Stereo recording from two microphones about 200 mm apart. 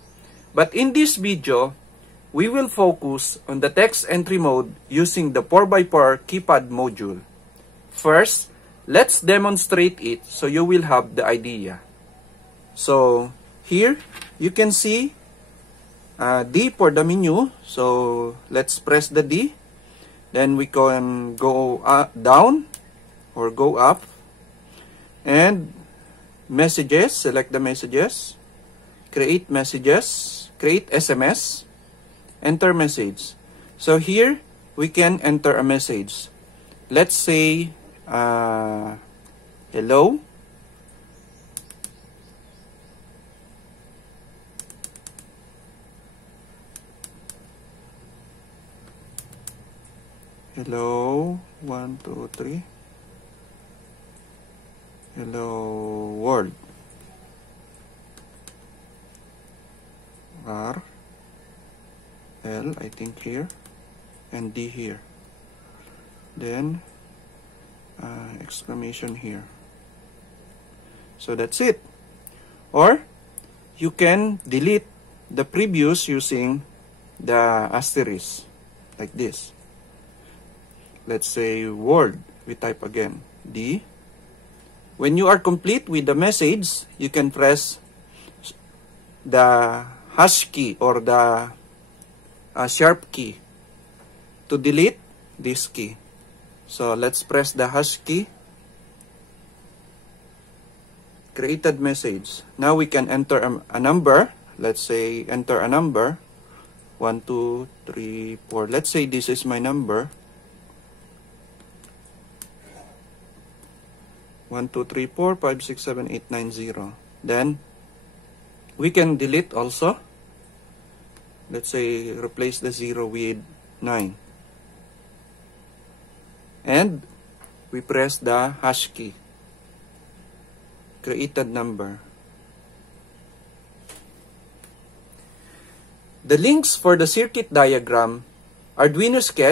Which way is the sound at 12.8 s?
25° left (ahead or behind).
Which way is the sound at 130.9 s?
30° left (ahead or behind).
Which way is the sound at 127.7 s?
15° left (ahead or behind).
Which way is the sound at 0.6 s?
5° left (ahead or behind).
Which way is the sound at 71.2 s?
30° left (ahead or behind).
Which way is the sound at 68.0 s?
30° left (ahead or behind).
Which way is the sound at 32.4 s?
25° left (ahead or behind).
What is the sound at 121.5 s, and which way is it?
Speech, 30° left (ahead or behind).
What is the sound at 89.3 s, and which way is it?
Speech, 25° left (ahead or behind).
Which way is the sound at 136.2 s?
15° left (ahead or behind).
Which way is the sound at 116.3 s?
30° left (ahead or behind).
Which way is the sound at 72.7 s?
30° left (ahead or behind).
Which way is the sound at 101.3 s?
20° left (ahead or behind).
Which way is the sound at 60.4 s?
30° left (ahead or behind).